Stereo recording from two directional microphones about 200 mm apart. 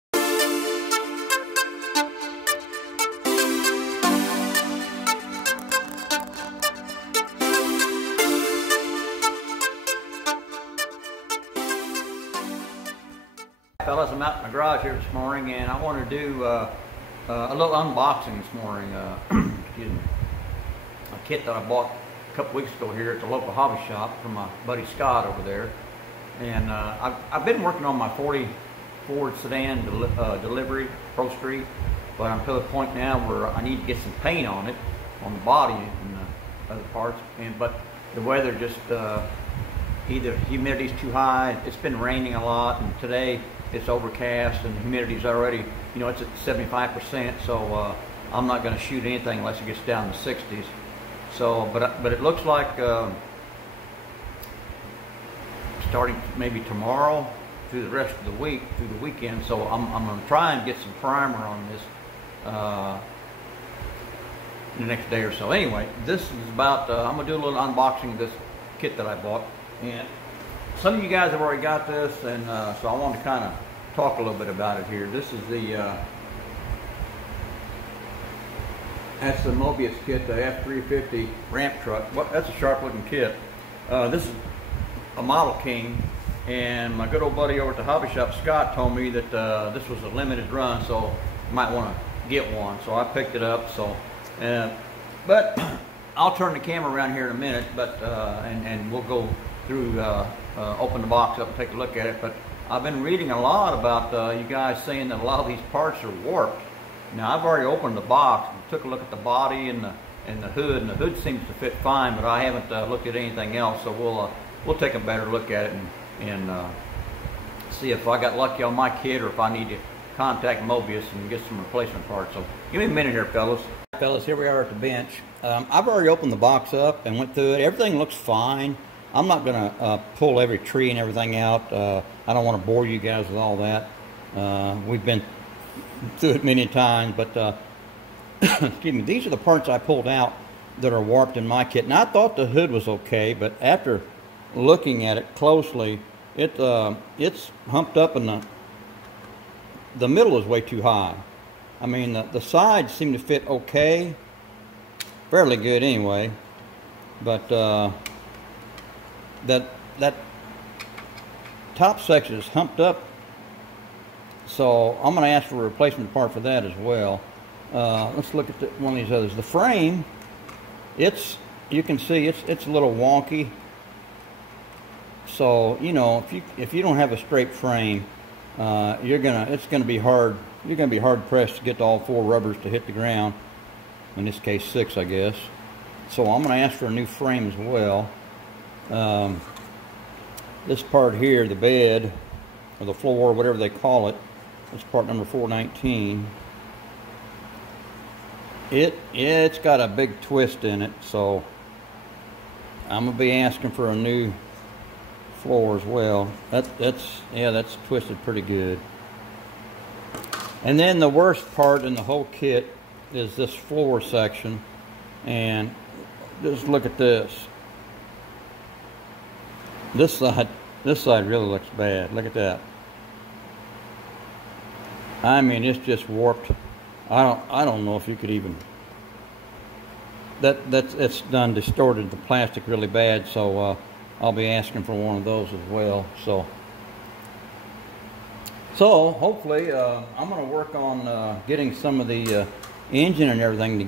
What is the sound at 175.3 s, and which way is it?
Speech, 40° right (ahead or behind).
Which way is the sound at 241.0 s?
45° right (ahead or behind).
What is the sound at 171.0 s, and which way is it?
Speech, 40° right (ahead or behind).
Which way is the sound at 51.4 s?
5° right (ahead or behind).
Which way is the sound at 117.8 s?
5° right (ahead or behind).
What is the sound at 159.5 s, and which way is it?
A man's voice, 35° right (ahead or behind).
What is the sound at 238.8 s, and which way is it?
Speech, 45° right (ahead or behind).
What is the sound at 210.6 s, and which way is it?
A man's voice, 35° right (ahead or behind).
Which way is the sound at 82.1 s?
10° right (ahead or behind).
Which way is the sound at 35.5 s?
10° right (ahead or behind).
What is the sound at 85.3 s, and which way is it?
A man's voice, 10° right (ahead or behind).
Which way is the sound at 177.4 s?
40° right (ahead or behind).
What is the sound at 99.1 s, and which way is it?
Speech, 10° right (ahead or behind).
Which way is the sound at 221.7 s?
25° right (ahead or behind).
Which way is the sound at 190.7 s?
35° right (ahead or behind).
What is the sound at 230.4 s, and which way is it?
A man's voice, 30° right (ahead or behind).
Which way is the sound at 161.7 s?
35° right (ahead or behind).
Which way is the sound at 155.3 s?
30° right (ahead or behind).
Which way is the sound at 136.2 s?
35° right (ahead or behind).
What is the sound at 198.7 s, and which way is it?
Speech, 35° right (ahead or behind).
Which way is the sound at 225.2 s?
30° right (ahead or behind).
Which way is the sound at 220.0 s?
30° right (ahead or behind).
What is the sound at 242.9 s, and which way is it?
Speech, 35° right (ahead or behind).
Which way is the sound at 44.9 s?
5° right (ahead or behind).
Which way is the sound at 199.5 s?
30° right (ahead or behind).